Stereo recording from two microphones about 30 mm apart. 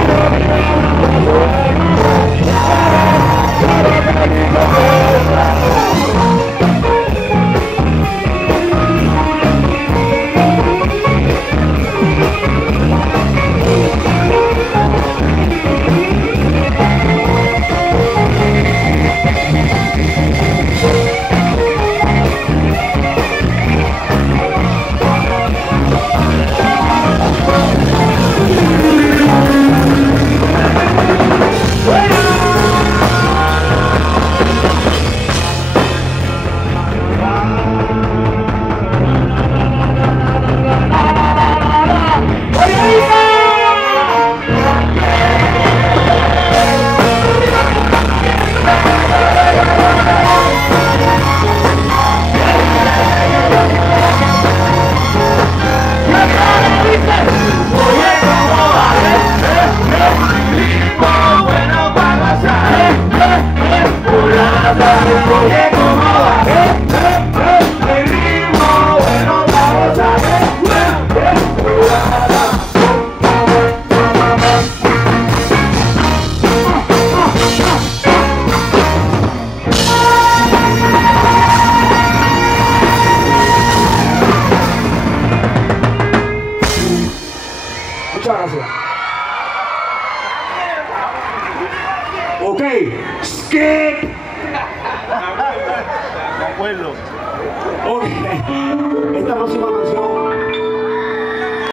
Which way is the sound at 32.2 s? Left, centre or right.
Left.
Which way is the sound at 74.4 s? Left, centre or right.
Right.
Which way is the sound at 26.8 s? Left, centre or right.
Right.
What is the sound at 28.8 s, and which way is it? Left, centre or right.
Music, centre.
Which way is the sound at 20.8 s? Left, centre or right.
Right.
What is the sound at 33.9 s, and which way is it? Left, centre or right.
Music, centre.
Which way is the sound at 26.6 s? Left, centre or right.
Centre.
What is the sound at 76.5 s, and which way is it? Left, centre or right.
Music, centre.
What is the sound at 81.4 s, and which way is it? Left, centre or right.
Train, centre.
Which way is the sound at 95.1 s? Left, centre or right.
Centre.